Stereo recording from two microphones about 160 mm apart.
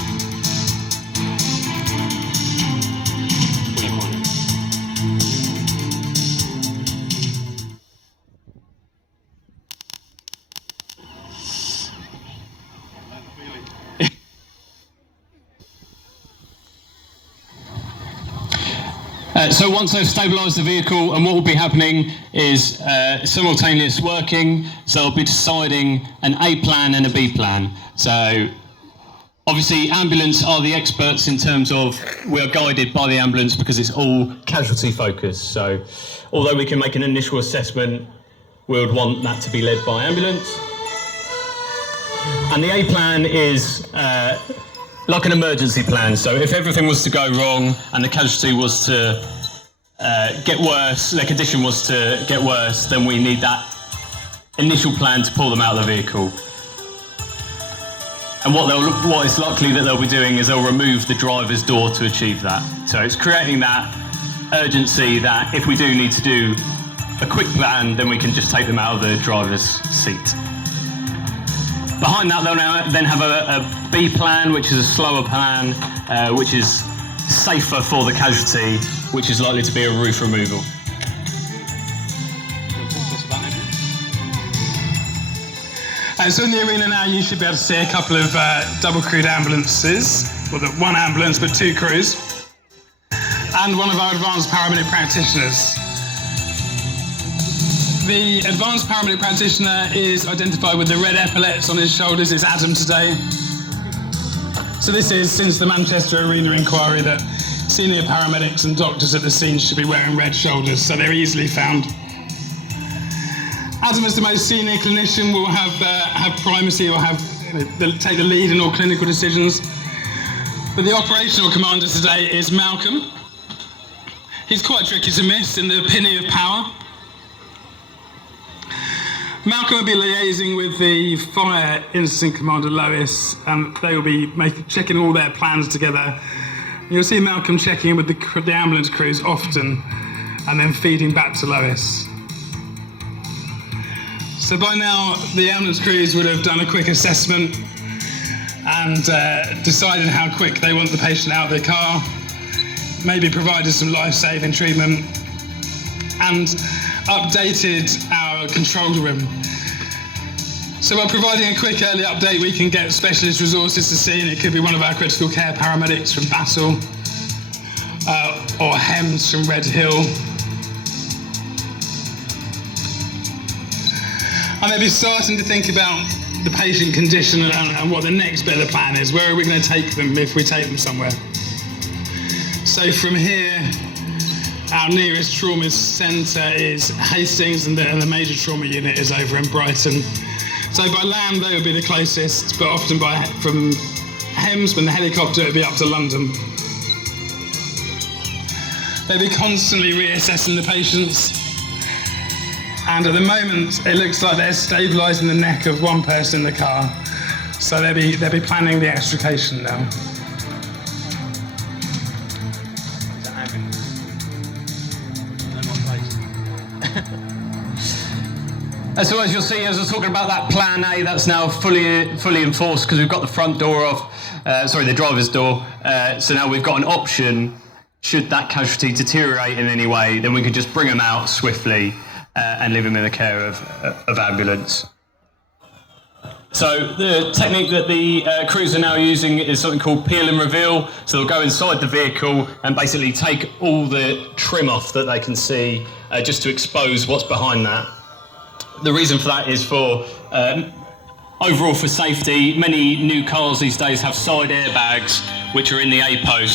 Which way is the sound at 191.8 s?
90° right.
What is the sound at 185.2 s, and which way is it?
Speech, 90° right.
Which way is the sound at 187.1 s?
90° right.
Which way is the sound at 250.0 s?
35° right (ahead or behind).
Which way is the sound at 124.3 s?
35° right (ahead or behind).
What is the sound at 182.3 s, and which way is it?
Speech, 90° right.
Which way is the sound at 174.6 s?
90° right.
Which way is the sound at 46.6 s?
40° right (ahead or behind).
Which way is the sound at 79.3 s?
40° left (ahead or behind).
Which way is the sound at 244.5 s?
25° left (ahead or behind).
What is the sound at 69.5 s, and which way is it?
Speech, 10° left (ahead or behind).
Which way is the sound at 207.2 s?
40° right (ahead or behind).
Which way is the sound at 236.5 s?
35° right (ahead or behind).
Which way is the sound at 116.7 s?
90° right.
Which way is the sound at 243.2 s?
30° left (ahead or behind).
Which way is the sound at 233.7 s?
40° right (ahead or behind).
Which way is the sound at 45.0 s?
5° left (ahead or behind).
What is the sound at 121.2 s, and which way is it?
A man's voice, 35° right (ahead or behind).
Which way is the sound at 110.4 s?
80° right.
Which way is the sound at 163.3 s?
75° right (ahead or behind).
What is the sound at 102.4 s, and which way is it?
Speech, 20° right (ahead or behind).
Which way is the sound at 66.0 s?
10° left (ahead or behind).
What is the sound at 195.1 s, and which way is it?
A man's voice, 85° right.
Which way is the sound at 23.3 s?
35° right (ahead or behind).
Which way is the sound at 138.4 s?
45° right (ahead or behind).